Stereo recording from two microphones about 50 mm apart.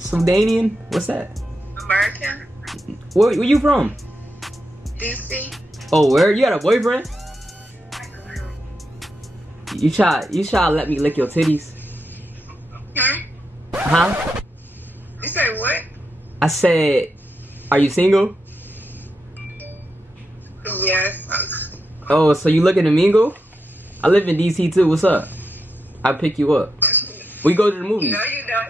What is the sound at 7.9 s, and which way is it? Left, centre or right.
Music, centre.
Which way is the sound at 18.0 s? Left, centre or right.
Left.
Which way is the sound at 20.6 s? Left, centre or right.
Left.